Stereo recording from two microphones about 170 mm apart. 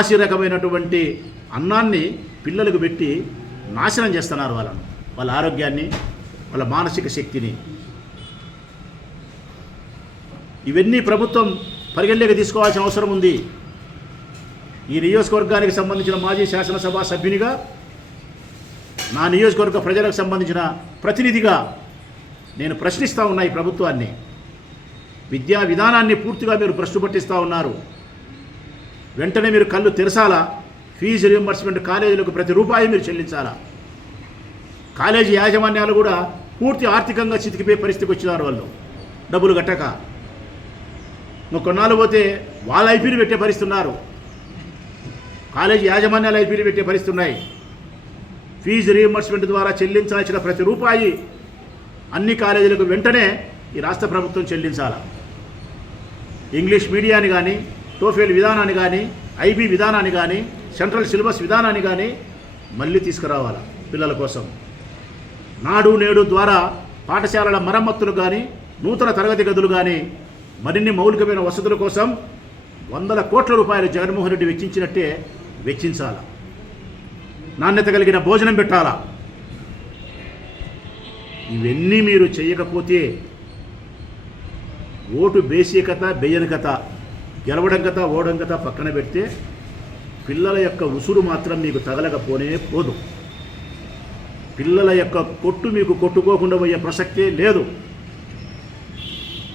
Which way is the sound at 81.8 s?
5° right (ahead or behind).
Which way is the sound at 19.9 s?
Centre (ahead or behind).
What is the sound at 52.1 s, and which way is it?
A man's voice, centre (ahead or behind).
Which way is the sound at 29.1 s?
Centre (ahead or behind).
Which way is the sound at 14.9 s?
Centre (ahead or behind).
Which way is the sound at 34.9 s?
Centre (ahead or behind).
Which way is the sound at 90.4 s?
5° right (ahead or behind).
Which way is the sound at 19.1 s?
5° right (ahead or behind).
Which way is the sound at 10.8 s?
Centre (ahead or behind).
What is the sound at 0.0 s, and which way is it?
A man's voice, centre (ahead or behind).